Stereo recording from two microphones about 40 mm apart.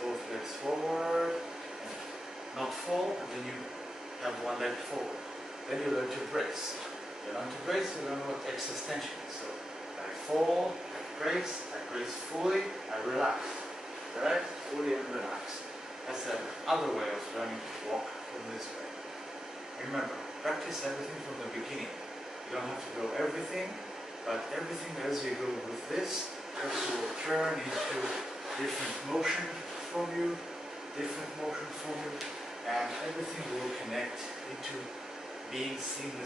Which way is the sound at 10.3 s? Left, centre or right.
Centre.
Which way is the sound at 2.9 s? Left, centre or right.
Centre.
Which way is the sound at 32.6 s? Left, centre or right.
Centre.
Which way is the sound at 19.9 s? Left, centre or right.
Centre.